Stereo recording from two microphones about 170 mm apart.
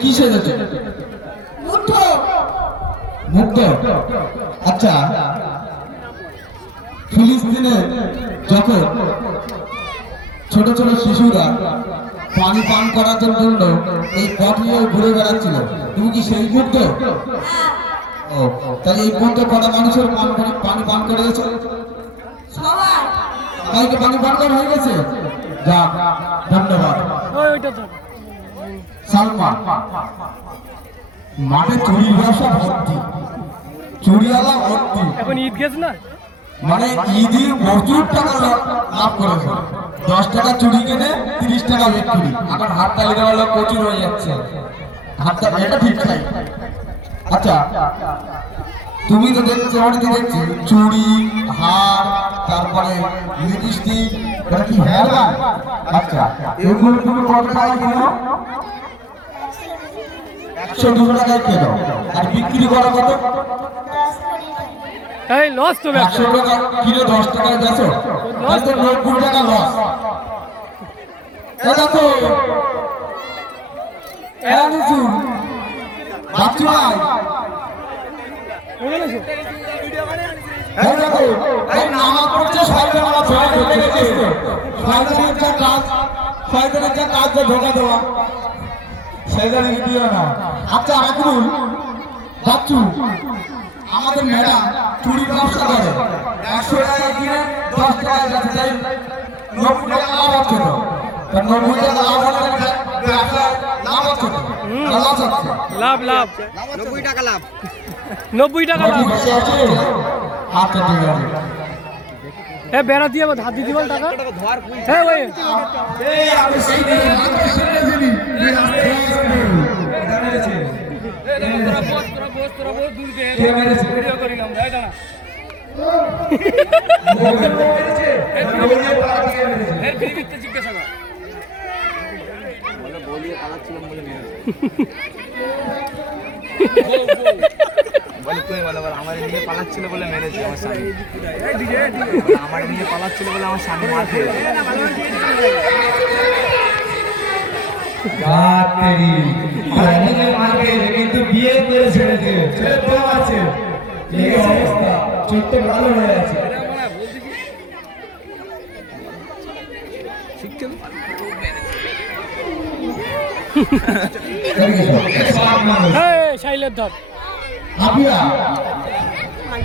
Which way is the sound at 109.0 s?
30° left (ahead or behind).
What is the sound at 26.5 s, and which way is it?
A man's voice, 65° left (ahead or behind).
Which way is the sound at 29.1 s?
25° left (ahead or behind).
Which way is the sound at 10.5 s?
75° left (ahead or behind).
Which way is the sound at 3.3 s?
70° left (ahead or behind).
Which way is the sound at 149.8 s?
55° left (ahead or behind).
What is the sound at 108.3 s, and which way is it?
Speech, centre (ahead or behind).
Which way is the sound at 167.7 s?
55° left (ahead or behind).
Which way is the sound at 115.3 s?
70° left (ahead or behind).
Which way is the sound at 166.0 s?
15° right (ahead or behind).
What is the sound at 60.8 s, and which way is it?
A man's voice, 40° left (ahead or behind).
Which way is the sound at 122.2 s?
60° right (ahead or behind).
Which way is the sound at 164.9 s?
40° left (ahead or behind).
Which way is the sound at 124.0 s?
55° right (ahead or behind).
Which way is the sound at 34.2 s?
10° left (ahead or behind).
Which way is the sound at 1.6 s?
70° left (ahead or behind).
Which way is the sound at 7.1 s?
70° left (ahead or behind).